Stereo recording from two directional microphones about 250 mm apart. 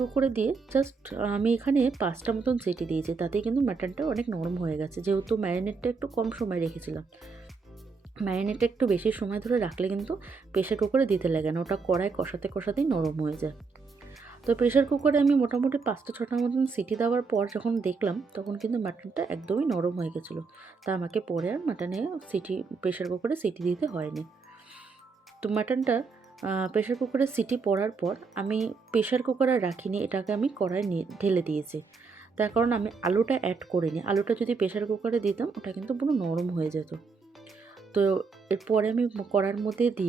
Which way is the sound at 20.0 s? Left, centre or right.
Centre.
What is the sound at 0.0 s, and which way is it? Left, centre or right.
Speech, centre.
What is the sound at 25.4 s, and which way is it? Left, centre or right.
Speech, centre.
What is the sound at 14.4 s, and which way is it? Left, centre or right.
Speech, centre.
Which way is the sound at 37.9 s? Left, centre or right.
Centre.